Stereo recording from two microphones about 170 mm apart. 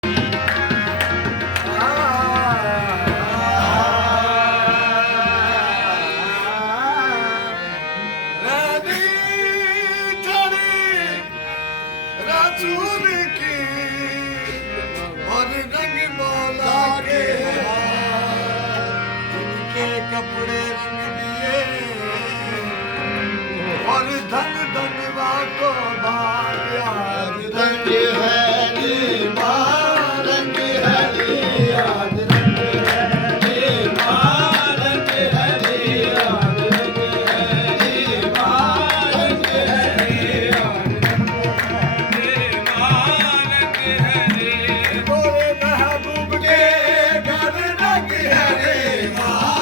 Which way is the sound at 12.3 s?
55° right (ahead or behind).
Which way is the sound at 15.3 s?
90° right.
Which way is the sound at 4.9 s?
45° right (ahead or behind).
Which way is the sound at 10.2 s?
40° right (ahead or behind).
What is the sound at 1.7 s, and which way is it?
Music, 30° right (ahead or behind).